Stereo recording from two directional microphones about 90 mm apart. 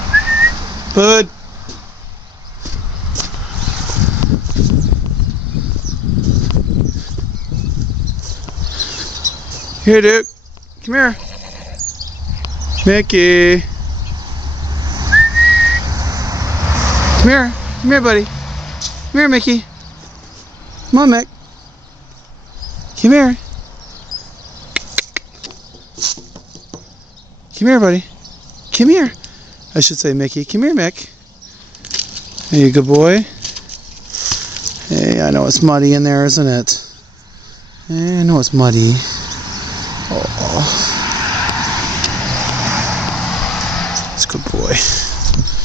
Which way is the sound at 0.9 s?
25° right (ahead or behind).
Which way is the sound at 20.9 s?
50° right (ahead or behind).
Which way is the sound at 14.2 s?
50° right (ahead or behind).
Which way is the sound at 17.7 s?
10° right (ahead or behind).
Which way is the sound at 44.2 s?
30° right (ahead or behind).